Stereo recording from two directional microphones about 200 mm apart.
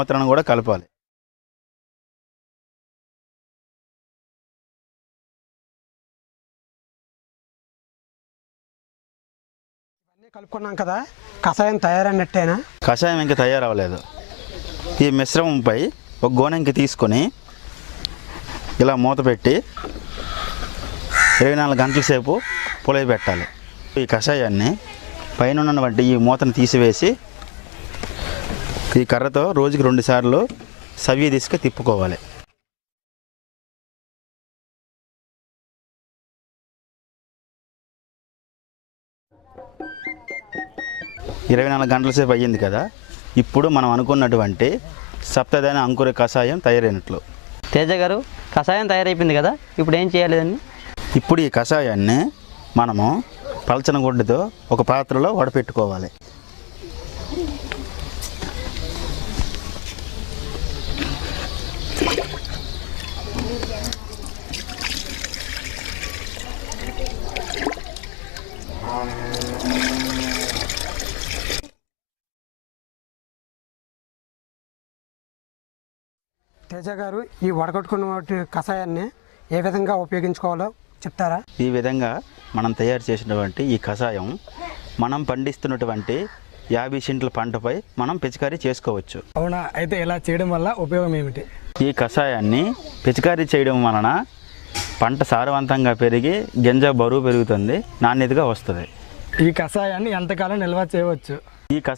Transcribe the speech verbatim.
సంవత్సరం కూడా కలపాలి. కలుపుకున్నాం కదా, కషాయం తయారైనట్టేనా? కషాయం ఇంకా తయారవ్వలేదు. ఈ మిశ్రమంపై ఒక గోనెంకి తీసుకొని ఇలా మూత పెట్టి ఇరవై నాలుగు గంటల సేపు పులియ పెట్టాలి. ఈ కషాయాన్ని పైన ఉన్నటువంటి ఈ మూతను తీసివేసి ఈ కర్రతో రోజుకి రెండు సార్లు సవ్య దిశగా తిప్పుకోవాలి. ఇరవై నాలుగు గంటల సేపు అయ్యింది కదా, ఇప్పుడు మనం అనుకున్నటువంటి సప్తధాన అంకుర కషాయం తయారైనట్లు. తేజ గారు, కషాయం తయారైపోయింది కదా, ఇప్పుడు ఏం చేయాలి? ఇప్పుడు ఈ కషాయాన్ని మనము పలచన గుడ్డతో ఒక పాత్రలో వడపెట్టుకోవాలి. తేజ గారు, ఈ వడగొట్టుకున్న కషాయాన్ని ఏ విధంగా ఉపయోగించుకోవాలో చెప్తారా? ఈ విధంగా మనం తయారు చేసినటువంటి ఈ కషాయం మనం పండిస్తున్నటువంటి యాభై సెంట్ల పంటపై మనం పిచికారీ చేసుకోవచ్చు. అవునా? అయితే ఇలా చేయడం వల్ల ఉపయోగం ఏమిటి? ఈ కషాయాన్ని పిచికారీ చేయడం వలన పంట సారవంతంగా పెరిగి గింజ బరువు పెరుగుతుంది, నాణ్యతగా వస్తుంది. ఈ కషాయాన్ని ఎంతకాలం నిల్వ చేయవచ్చు? ఈ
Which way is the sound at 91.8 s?
15° left (ahead or behind).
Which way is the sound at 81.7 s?
20° left (ahead or behind).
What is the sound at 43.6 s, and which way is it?
Speech, 25° left (ahead or behind).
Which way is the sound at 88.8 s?
25° left (ahead or behind).